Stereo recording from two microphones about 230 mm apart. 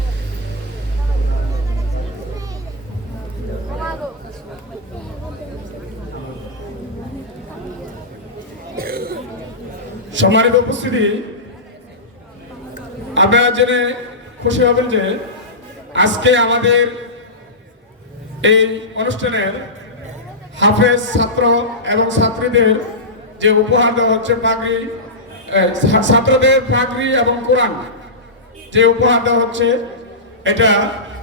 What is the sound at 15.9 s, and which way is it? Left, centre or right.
Speech, right.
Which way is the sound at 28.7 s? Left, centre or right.
Right.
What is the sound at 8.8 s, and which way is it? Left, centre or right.
Chatter, right.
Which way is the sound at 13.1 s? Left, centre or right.
Right.